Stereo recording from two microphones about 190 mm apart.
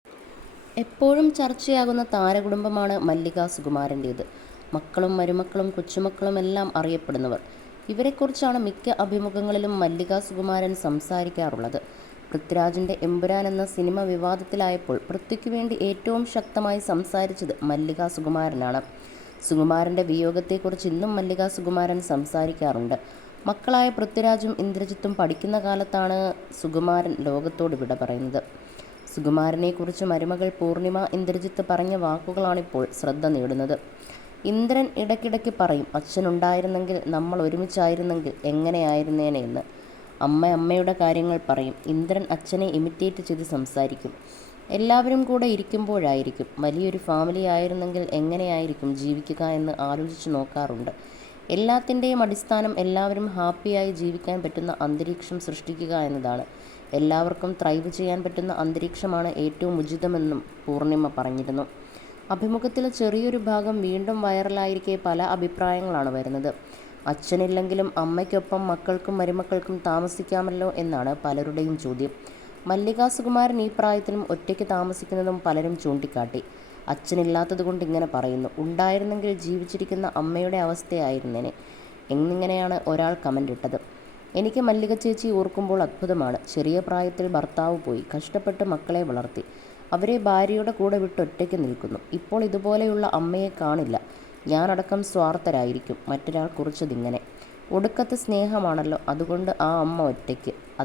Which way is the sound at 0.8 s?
30° left (ahead or behind).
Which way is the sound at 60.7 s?
15° left (ahead or behind).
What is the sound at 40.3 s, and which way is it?
A woman's voice, 20° left (ahead or behind).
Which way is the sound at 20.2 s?
15° left (ahead or behind).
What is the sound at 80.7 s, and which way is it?
A woman's voice, 15° left (ahead or behind).